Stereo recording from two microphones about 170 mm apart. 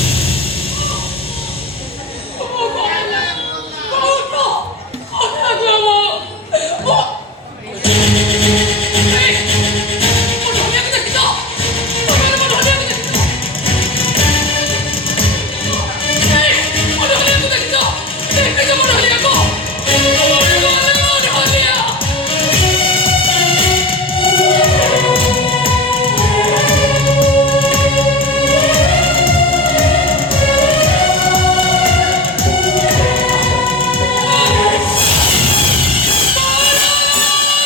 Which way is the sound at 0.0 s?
35° left (ahead or behind).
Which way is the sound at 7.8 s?
35° left (ahead or behind).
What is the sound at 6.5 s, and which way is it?
Chuckle, 35° left (ahead or behind).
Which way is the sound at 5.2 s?
35° left (ahead or behind).